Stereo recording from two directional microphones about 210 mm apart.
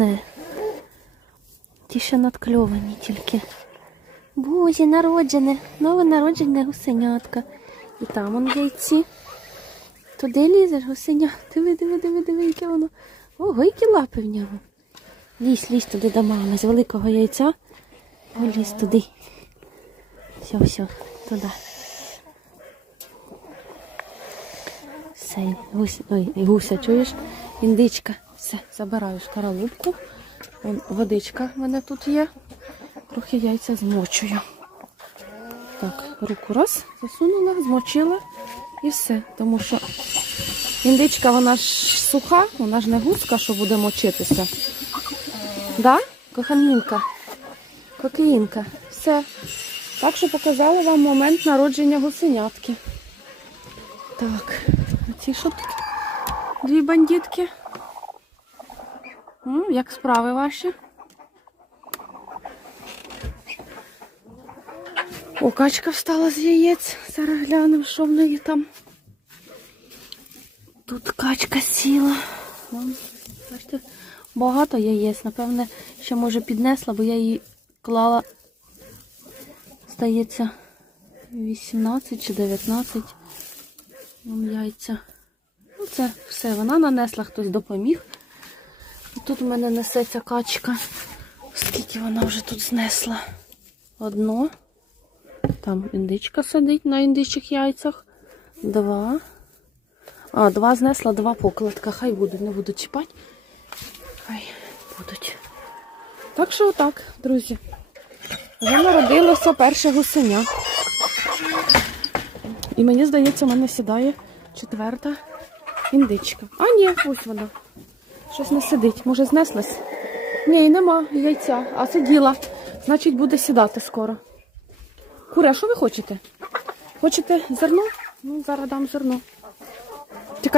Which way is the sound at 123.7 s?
10° right (ahead or behind).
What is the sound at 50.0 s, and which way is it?
Speech, 30° right (ahead or behind).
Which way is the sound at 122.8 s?
40° right (ahead or behind).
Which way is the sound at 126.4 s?
10° right (ahead or behind).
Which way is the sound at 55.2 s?
25° right (ahead or behind).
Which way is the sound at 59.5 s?
Centre (ahead or behind).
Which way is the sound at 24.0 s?
5° right (ahead or behind).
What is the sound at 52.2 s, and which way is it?
Speech, 25° right (ahead or behind).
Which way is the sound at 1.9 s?
30° right (ahead or behind).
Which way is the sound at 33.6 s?
40° right (ahead or behind).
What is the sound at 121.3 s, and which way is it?
A woman's voice, 10° right (ahead or behind).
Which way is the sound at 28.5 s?
20° right (ahead or behind).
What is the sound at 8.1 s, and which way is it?
Speech, 10° right (ahead or behind).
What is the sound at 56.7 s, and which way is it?
Speech, 5° right (ahead or behind).